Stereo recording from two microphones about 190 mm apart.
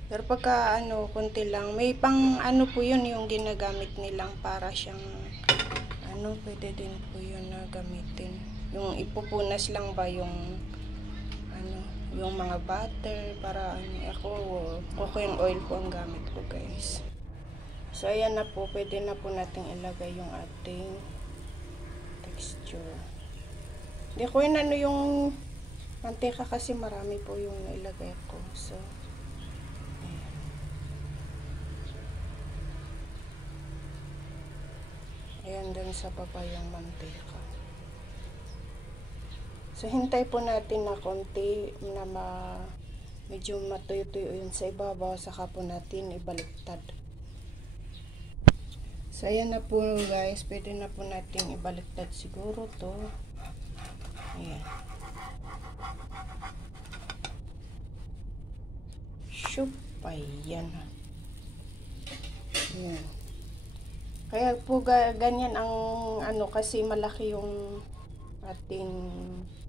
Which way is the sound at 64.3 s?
Centre (ahead or behind).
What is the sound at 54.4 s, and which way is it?
Speech, centre (ahead or behind).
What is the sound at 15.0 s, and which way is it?
A woman's voice, 5° right (ahead or behind).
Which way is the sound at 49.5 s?
35° right (ahead or behind).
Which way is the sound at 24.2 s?
Centre (ahead or behind).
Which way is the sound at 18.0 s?
Centre (ahead or behind).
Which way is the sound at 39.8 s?
Centre (ahead or behind).